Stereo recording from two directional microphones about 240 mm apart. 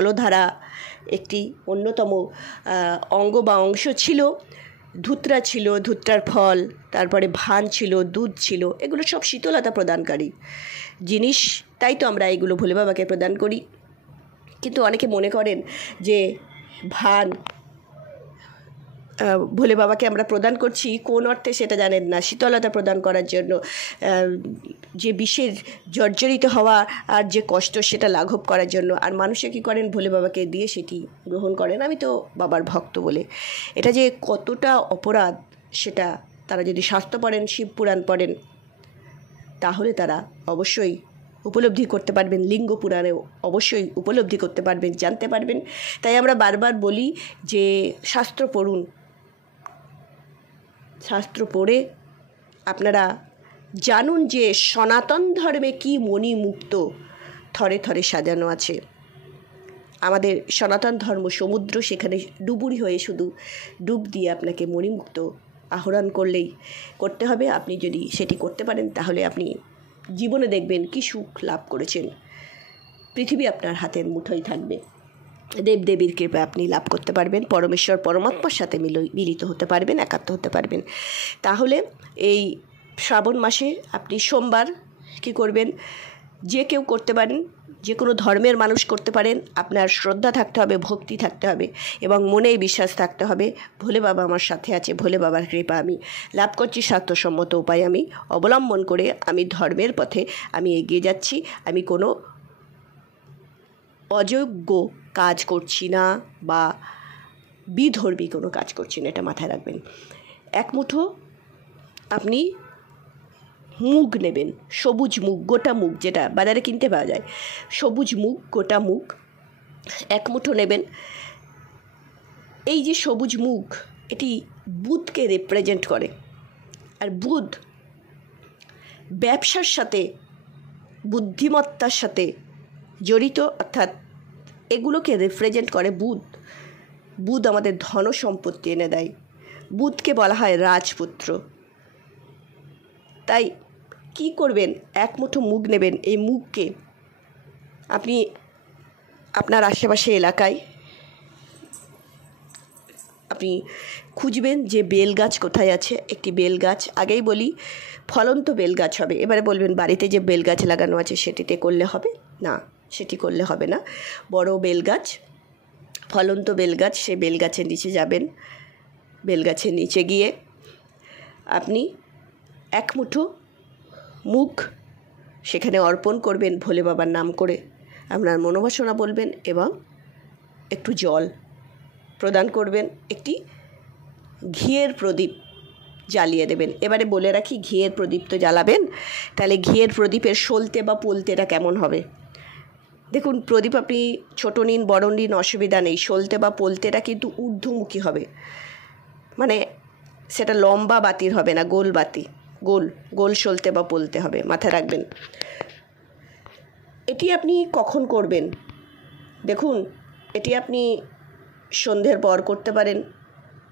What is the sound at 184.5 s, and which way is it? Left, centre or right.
Speech, right.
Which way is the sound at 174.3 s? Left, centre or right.
Right.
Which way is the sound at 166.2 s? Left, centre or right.
Right.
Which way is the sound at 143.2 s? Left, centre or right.
Right.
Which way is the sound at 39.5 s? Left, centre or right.
Right.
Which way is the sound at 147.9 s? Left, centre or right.
Right.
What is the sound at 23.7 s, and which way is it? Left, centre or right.
Speech, right.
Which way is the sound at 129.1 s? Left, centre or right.
Right.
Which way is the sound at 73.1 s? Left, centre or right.
Right.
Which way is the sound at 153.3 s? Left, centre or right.
Right.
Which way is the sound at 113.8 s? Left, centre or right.
Right.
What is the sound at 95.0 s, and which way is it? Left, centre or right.
Speech, right.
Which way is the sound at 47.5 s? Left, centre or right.
Right.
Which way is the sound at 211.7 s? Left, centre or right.
Right.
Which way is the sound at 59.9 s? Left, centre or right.
Right.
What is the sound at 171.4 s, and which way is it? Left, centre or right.
Speech, right.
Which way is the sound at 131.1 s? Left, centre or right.
Right.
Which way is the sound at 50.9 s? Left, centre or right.
Right.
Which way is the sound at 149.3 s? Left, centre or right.
Right.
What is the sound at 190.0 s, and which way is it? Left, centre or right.
Speech, right.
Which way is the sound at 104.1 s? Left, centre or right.
Right.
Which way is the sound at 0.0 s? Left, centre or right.
Right.